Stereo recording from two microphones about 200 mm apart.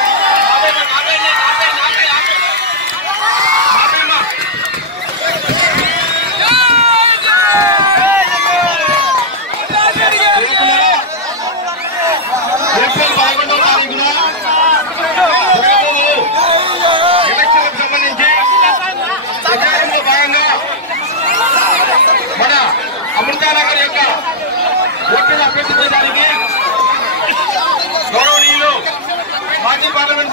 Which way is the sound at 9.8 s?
25° right (ahead or behind).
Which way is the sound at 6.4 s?
30° right (ahead or behind).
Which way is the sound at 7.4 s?
15° right (ahead or behind).